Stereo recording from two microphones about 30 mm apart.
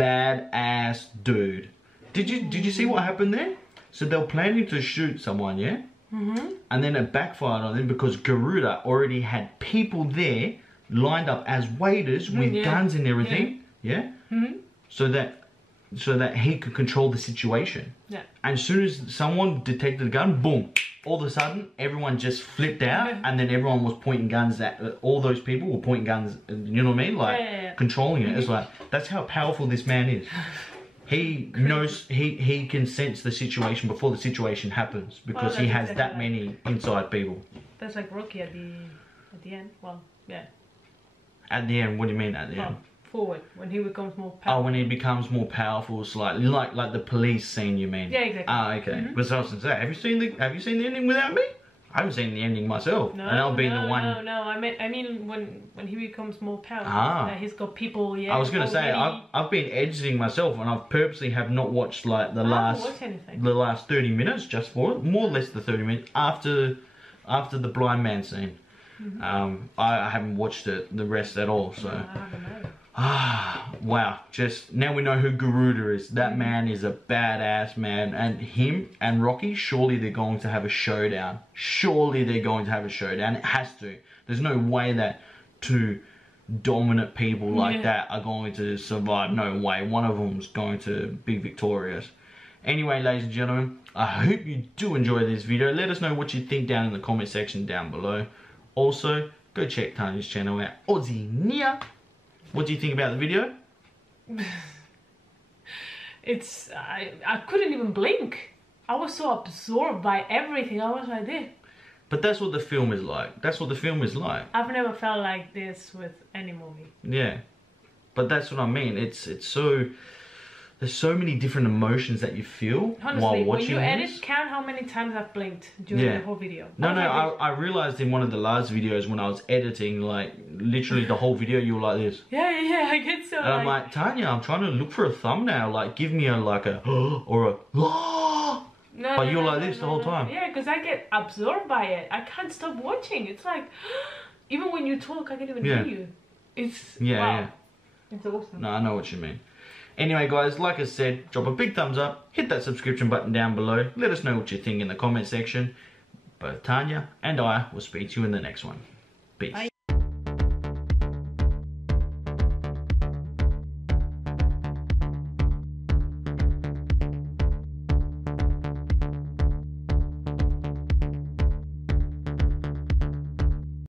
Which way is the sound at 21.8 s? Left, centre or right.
Centre.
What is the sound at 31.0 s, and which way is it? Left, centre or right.
A man's voice, centre.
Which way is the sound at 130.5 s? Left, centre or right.
Centre.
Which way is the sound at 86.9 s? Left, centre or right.
Centre.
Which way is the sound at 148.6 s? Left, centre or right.
Centre.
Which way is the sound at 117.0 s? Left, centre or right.
Centre.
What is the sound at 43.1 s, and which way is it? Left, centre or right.
Speech, centre.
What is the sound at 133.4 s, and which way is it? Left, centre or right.
Speech, centre.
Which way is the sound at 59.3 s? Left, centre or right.
Centre.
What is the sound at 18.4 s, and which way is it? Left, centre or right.
Speech, centre.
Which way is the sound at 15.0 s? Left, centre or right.
Centre.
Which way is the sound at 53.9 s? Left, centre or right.
Centre.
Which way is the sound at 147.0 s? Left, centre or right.
Centre.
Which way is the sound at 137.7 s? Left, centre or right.
Centre.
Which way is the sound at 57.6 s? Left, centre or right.
Centre.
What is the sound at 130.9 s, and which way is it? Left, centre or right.
Speech, centre.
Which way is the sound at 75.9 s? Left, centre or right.
Centre.